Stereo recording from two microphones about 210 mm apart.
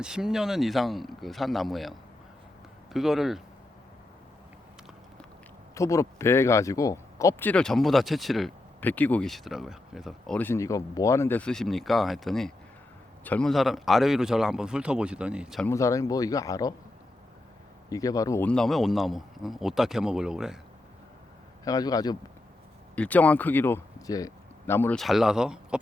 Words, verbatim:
십 년은 이상 그 산 나무예요. 그거를 톱으로 베 가지고 껍질을 전부 다 채취를 베끼고 계시더라고요. 그래서 어르신 이거 뭐 하는데 쓰십니까 했더니 젊은 사람 아래 위로 저를 한번 훑어보시더니 젊은 사람이 뭐 이거 알아? 이게 바로 온나무야 온나무. 응? 옷 닦여 먹으려고 그래 해가지고 아주 일정한 크기로 이제 나무를 잘라서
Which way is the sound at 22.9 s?
5° left (ahead or behind).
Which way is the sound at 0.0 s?
5° right (ahead or behind).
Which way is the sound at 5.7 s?
15° left (ahead or behind).